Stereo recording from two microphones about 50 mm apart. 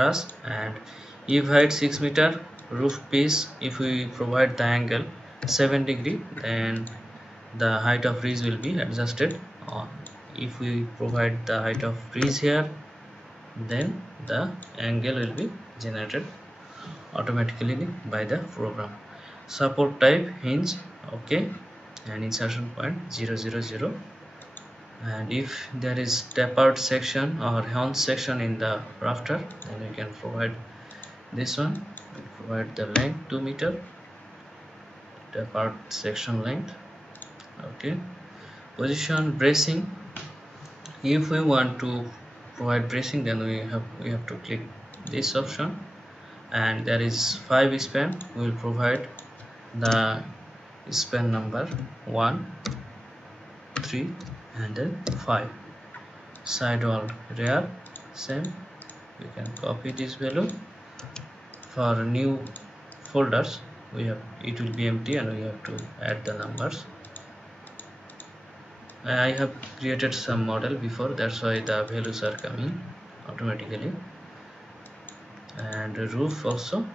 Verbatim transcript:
and eave height six meter, roof piece if we provide the angle seven degree, then the height of ridge will be adjusted on. If we provide the height of ridge here, then the angle will be generated automatically by the program. Support type hinge, okay, and insertion point zero zero zero. And if there is tapered section or hinge section in the rafter, then we can provide this one. We provide the length two meter, tapered section length, okay. Position bracing, if we want to provide bracing, then we have we have to click this option, and there is five span. We will provide the span number one, three, and then five. Sidewall rear, same, we can copy this value. For new folders, we have it will be empty and we have to add the numbers. I have created some model before, that's why the values are coming automatically. And roof also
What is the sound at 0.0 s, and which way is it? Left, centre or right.
Speech, centre.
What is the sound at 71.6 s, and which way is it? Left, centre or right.
Speech, centre.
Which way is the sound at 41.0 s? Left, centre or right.
Centre.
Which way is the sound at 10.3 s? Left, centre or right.
Centre.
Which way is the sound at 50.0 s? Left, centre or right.
Centre.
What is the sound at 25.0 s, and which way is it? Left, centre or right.
Speech, centre.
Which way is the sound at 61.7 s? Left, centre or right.
Centre.